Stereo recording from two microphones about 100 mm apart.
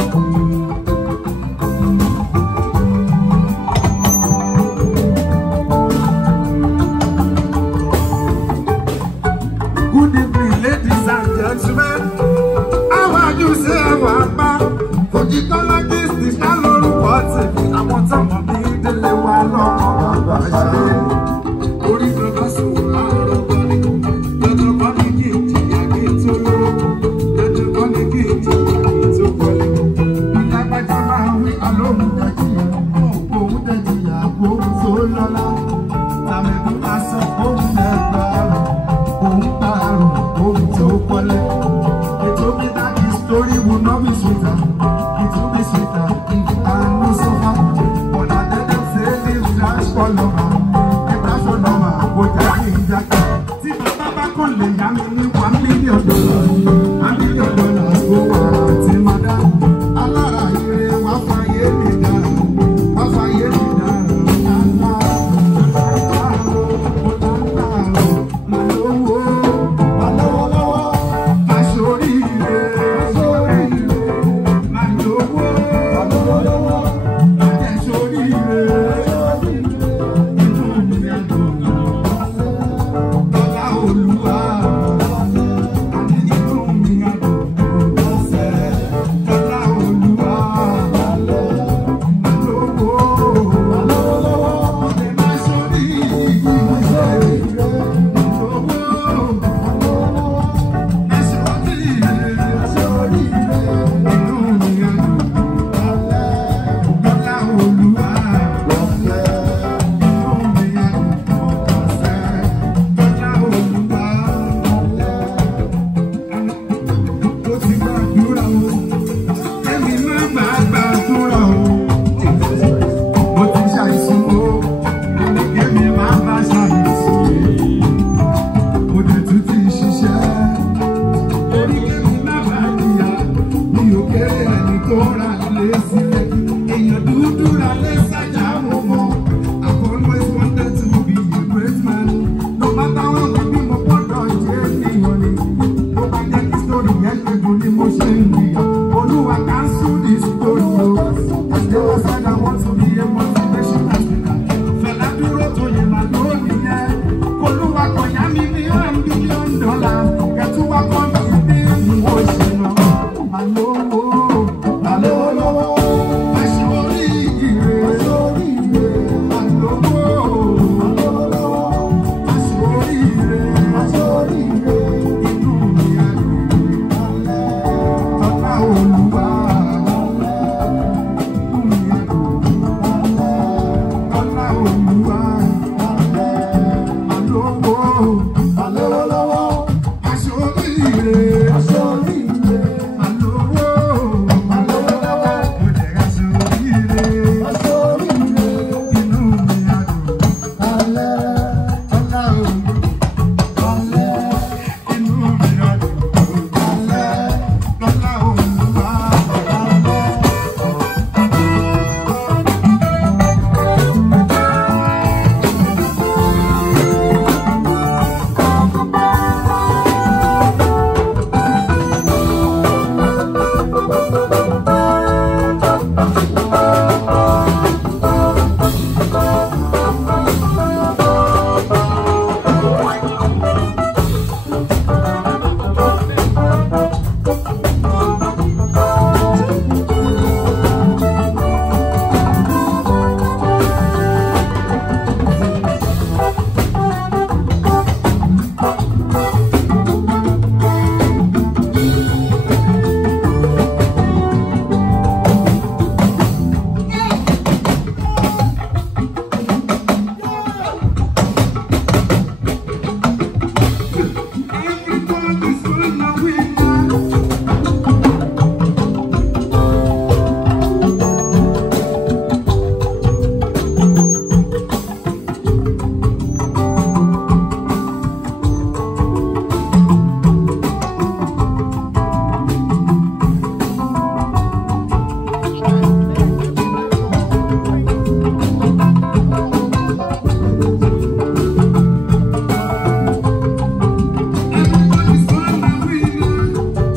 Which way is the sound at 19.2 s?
15° right (ahead or behind).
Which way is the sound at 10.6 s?
Centre (ahead or behind).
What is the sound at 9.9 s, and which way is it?
Music, 15° right (ahead or behind).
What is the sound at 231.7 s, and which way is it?
Music, 25° left (ahead or behind).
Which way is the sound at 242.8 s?
5° right (ahead or behind).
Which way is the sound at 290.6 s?
15° left (ahead or behind).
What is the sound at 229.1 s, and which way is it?
Music, centre (ahead or behind).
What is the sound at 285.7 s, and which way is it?
Music, 5° left (ahead or behind).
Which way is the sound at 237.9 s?
Centre (ahead or behind).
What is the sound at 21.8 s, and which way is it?
Music, 65° right (ahead or behind).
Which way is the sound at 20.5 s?
35° right (ahead or behind).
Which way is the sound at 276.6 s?
20° left (ahead or behind).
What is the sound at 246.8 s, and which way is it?
Music, 5° right (ahead or behind).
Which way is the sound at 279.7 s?
20° left (ahead or behind).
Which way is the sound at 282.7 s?
25° left (ahead or behind).